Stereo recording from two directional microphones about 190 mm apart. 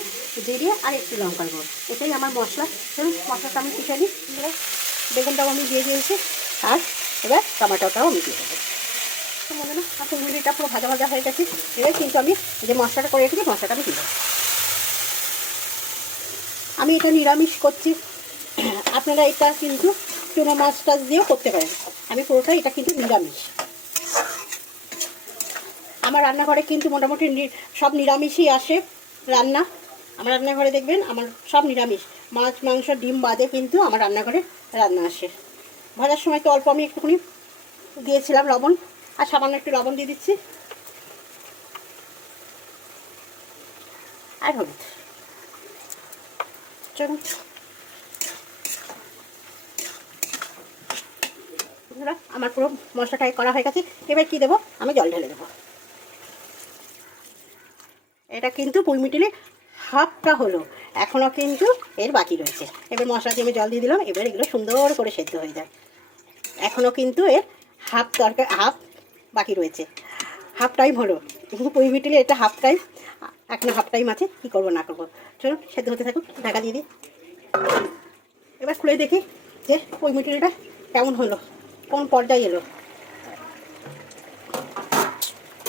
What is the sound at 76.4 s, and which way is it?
Speech, centre (ahead or behind).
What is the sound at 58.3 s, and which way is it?
Speech, 5° left (ahead or behind).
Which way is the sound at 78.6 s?
5° left (ahead or behind).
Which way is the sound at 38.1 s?
20° left (ahead or behind).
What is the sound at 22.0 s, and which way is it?
Speech, 25° left (ahead or behind).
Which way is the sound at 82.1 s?
10° left (ahead or behind).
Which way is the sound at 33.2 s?
25° left (ahead or behind).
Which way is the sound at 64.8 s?
5° left (ahead or behind).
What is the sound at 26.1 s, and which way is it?
Speech, 25° left (ahead or behind).